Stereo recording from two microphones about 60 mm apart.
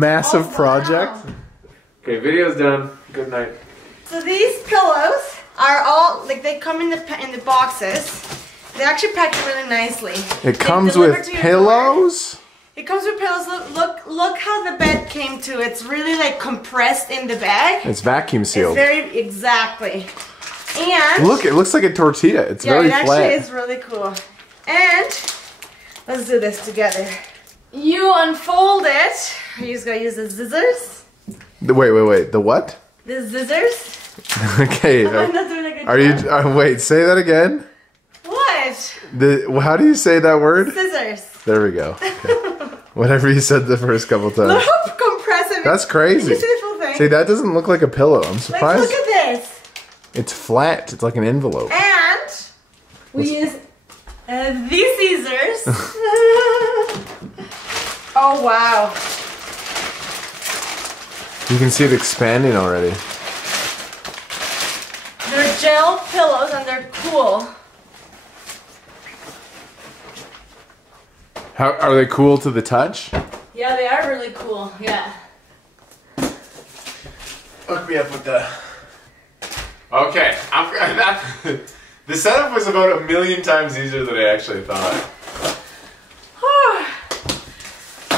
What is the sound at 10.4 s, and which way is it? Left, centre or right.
A woman's voice, centre.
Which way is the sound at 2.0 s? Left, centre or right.
Centre.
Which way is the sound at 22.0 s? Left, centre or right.
Centre.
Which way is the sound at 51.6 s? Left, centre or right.
Centre.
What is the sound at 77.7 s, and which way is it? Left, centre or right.
Speech, centre.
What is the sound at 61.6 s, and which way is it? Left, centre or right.
Speech, centre.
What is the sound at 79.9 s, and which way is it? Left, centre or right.
Speech, centre.